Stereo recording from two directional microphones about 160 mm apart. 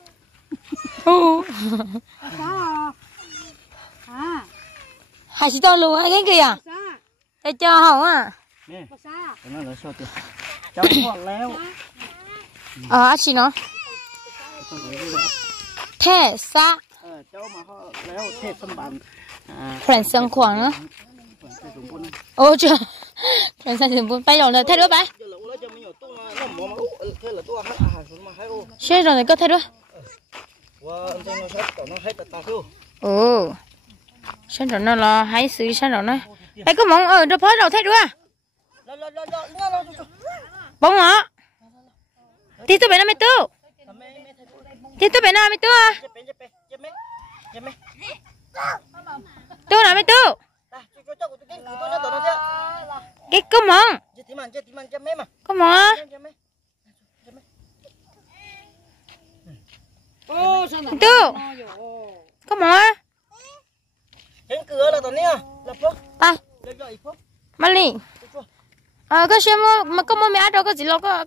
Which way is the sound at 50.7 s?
Centre (ahead or behind).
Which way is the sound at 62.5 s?
5° right (ahead or behind).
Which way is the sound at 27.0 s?
30° right (ahead or behind).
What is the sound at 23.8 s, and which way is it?
A woman's voice, 35° right (ahead or behind).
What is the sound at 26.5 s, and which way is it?
Speech, 45° right (ahead or behind).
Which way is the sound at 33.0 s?
15° right (ahead or behind).